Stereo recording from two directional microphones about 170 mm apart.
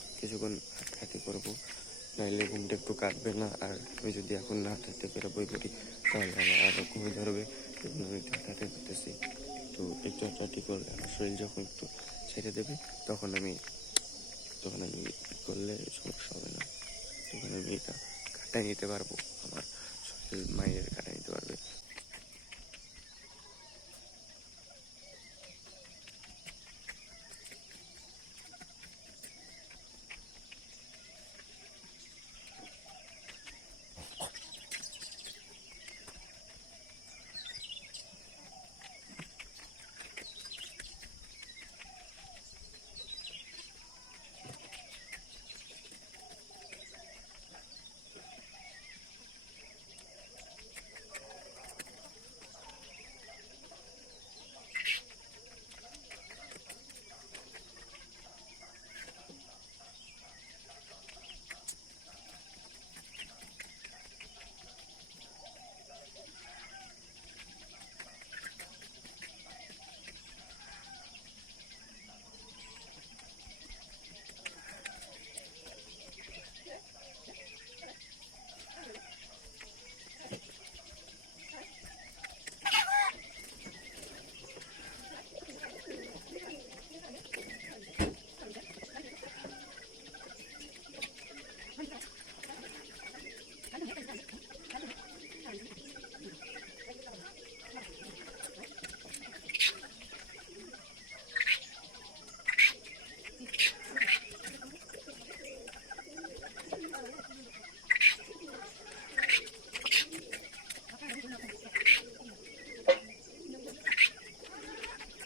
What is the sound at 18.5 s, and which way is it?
Speech, 15° left (ahead or behind).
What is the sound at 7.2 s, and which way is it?
Speech, 10° left (ahead or behind).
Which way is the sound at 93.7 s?
60° right (ahead or behind).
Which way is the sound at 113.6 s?
75° right (ahead or behind).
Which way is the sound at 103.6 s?
65° right (ahead or behind).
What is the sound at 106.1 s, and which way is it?
Bird, 60° right (ahead or behind).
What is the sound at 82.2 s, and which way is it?
Chicken, 60° right (ahead or behind).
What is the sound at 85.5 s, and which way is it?
Bird, 50° right (ahead or behind).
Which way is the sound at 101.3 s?
85° right.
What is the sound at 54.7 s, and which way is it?
Cricket, 55° right (ahead or behind).